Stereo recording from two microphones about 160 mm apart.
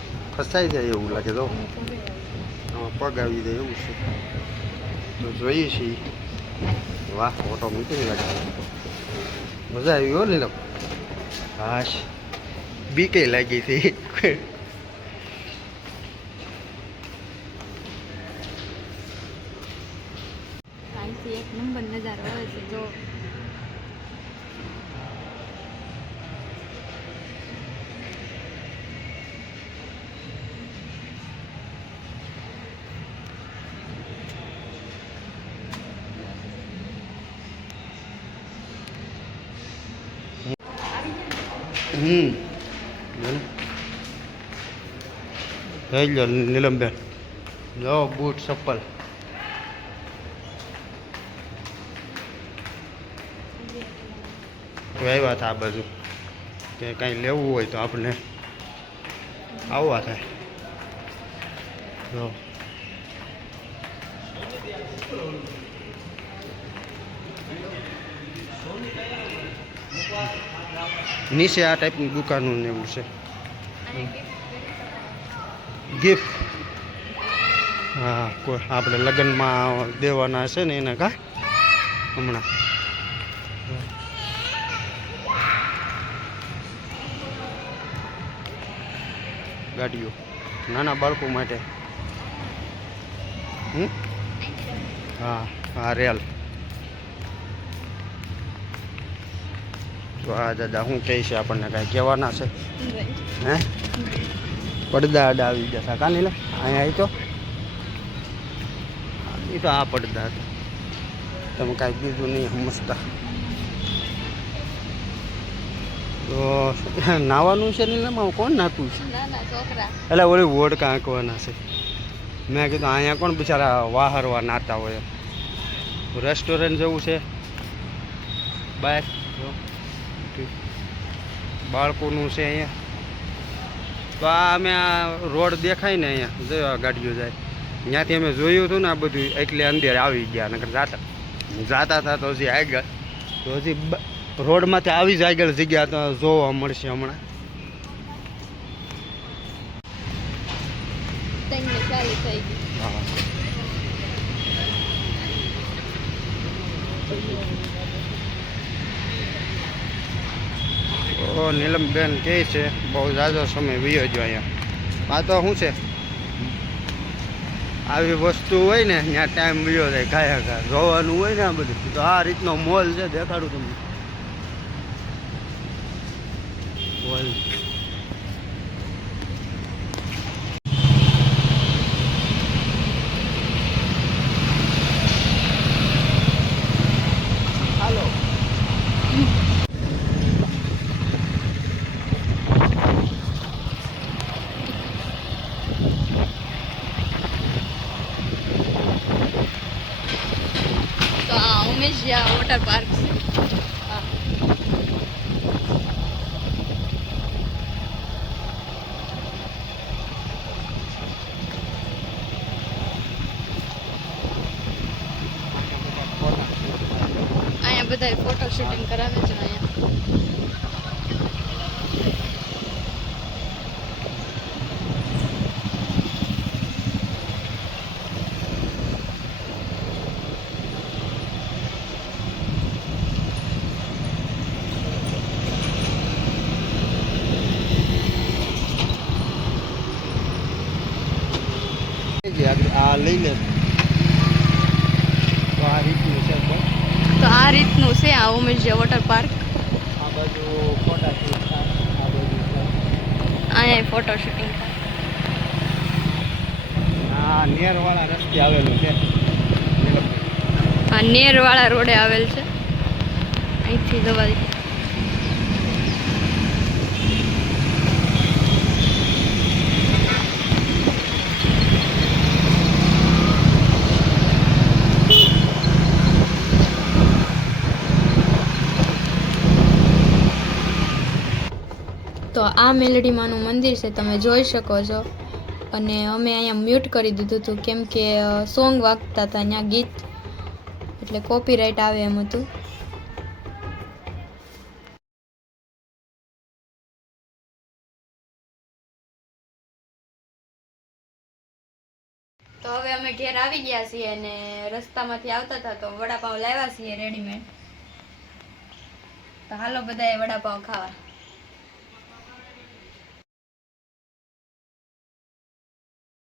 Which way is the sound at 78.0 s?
Centre (ahead or behind).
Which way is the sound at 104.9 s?
Centre (ahead or behind).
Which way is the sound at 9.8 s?
10° right (ahead or behind).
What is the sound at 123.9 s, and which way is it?
Speech, centre (ahead or behind).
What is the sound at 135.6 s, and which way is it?
A man's voice, 5° right (ahead or behind).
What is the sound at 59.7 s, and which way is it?
A man's voice, 10° left (ahead or behind).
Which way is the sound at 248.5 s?
5° left (ahead or behind).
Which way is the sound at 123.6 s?
15° left (ahead or behind).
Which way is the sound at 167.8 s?
Centre (ahead or behind).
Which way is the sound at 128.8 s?
Centre (ahead or behind).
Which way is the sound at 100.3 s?
Centre (ahead or behind).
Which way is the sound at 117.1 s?
5° right (ahead or behind).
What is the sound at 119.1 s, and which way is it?
Speech, 35° left (ahead or behind).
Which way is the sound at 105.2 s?
15° right (ahead or behind).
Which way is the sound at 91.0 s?
15° left (ahead or behind).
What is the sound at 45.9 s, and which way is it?
Speech, centre (ahead or behind).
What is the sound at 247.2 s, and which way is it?
Vehicle, 10° left (ahead or behind).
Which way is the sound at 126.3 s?
Centre (ahead or behind).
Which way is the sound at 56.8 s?
5° left (ahead or behind).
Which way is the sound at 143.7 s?
20° right (ahead or behind).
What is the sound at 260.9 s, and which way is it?
Speech, centre (ahead or behind).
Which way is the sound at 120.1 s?
15° right (ahead or behind).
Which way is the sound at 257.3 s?
50° right (ahead or behind).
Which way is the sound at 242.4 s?
65° right (ahead or behind).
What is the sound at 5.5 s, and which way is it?
Speech, 5° right (ahead or behind).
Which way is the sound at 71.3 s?
5° right (ahead or behind).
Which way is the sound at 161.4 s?
5° left (ahead or behind).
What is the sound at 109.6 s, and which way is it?
Speech, 5° right (ahead or behind).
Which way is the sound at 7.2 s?
5° left (ahead or behind).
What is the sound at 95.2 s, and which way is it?
Speech, 5° left (ahead or behind).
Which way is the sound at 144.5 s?
10° right (ahead or behind).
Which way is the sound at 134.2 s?
Centre (ahead or behind).